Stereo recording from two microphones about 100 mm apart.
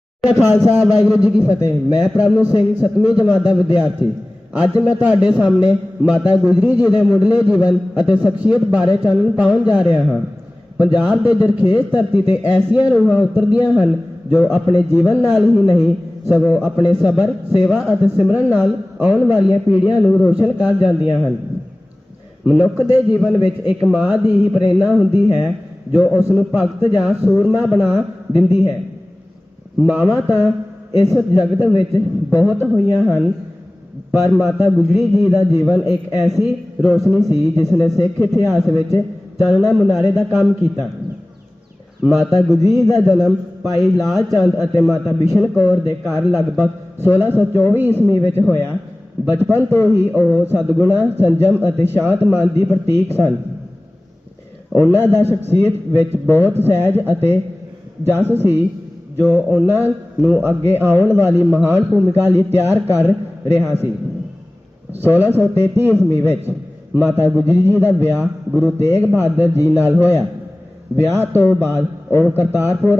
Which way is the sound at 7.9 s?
15° right (ahead or behind).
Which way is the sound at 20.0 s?
10° right (ahead or behind).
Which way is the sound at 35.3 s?
25° right (ahead or behind).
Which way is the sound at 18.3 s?
15° right (ahead or behind).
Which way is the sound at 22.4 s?
15° right (ahead or behind).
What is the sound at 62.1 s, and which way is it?
A man's voice, 25° left (ahead or behind).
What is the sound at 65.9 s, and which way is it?
A man's voice, 20° left (ahead or behind).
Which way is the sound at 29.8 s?
20° right (ahead or behind).